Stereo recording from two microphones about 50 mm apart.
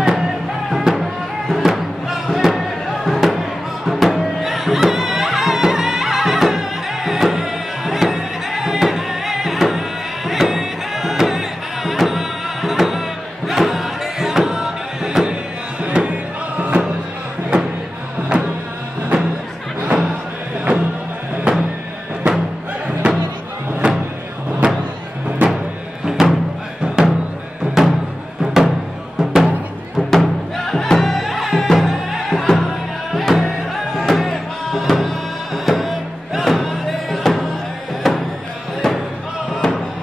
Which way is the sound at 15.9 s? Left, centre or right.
Right.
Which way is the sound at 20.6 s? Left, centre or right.
Centre.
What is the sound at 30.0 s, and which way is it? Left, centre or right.
Music, centre.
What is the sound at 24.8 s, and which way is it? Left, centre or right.
Music, right.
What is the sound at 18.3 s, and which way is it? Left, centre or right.
Music, centre.